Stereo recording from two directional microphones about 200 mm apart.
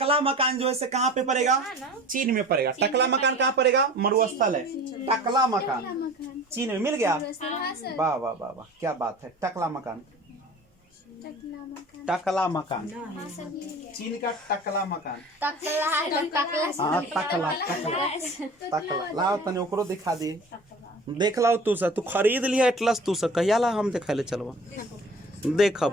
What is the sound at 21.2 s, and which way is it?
Speech, 20° right (ahead or behind).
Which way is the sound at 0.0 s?
30° right (ahead or behind).